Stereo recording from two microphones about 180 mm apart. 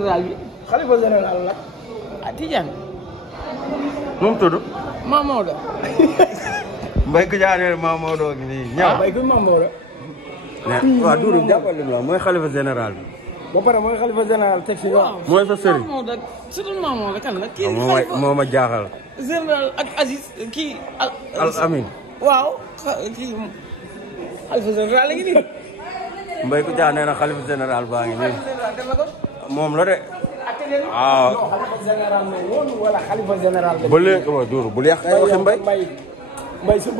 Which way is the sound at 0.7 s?
35° left (ahead or behind).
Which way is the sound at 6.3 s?
20° left (ahead or behind).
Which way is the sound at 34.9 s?
20° left (ahead or behind).